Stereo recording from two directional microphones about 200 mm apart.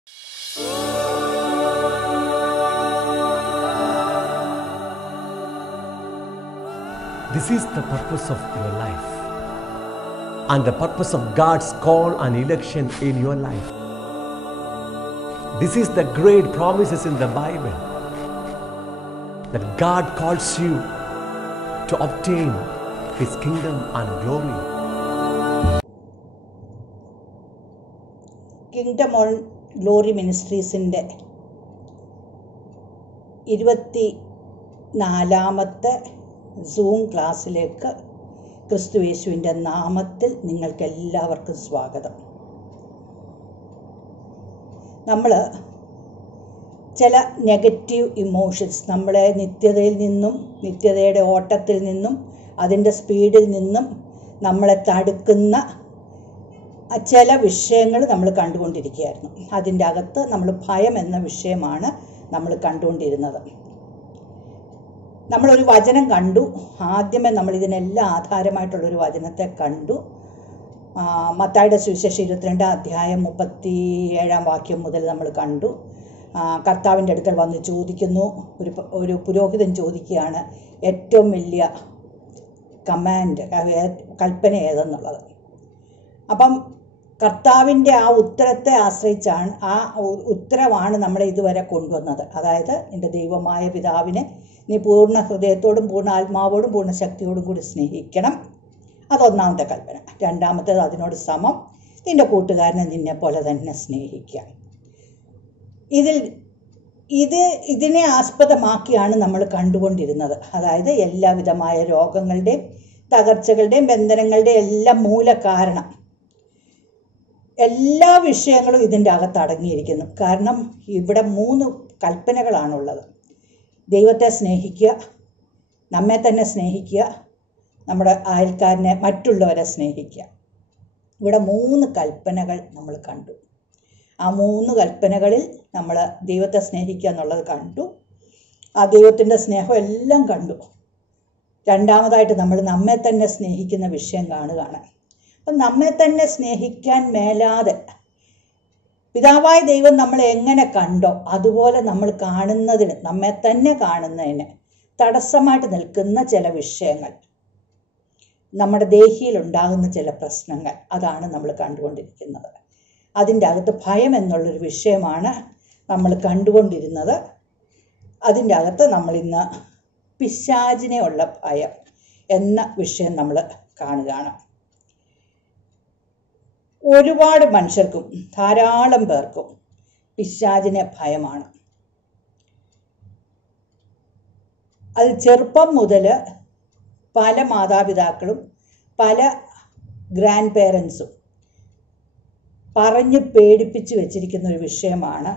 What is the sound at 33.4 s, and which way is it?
Speech, 35° left (ahead or behind).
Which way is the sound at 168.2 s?
40° left (ahead or behind).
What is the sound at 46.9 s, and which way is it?
A woman's voice, 35° left (ahead or behind).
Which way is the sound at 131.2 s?
35° left (ahead or behind).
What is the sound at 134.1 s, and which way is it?
A woman's voice, 35° left (ahead or behind).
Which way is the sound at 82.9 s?
35° left (ahead or behind).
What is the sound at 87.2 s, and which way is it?
Speech, 35° left (ahead or behind).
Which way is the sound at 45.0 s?
35° left (ahead or behind).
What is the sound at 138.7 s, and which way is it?
A woman's voice, 40° left (ahead or behind).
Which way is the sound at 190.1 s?
40° left (ahead or behind).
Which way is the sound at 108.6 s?
35° left (ahead or behind).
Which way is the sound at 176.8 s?
40° left (ahead or behind).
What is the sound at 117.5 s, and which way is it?
A woman's voice, 35° left (ahead or behind).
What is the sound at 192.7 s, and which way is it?
Speech, 40° left (ahead or behind).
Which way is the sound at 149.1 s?
35° left (ahead or behind).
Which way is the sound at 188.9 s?
40° left (ahead or behind).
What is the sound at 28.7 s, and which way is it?
A woman's voice, 30° left (ahead or behind).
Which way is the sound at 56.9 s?
35° left (ahead or behind).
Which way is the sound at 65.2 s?
35° left (ahead or behind).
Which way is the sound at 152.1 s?
35° left (ahead or behind).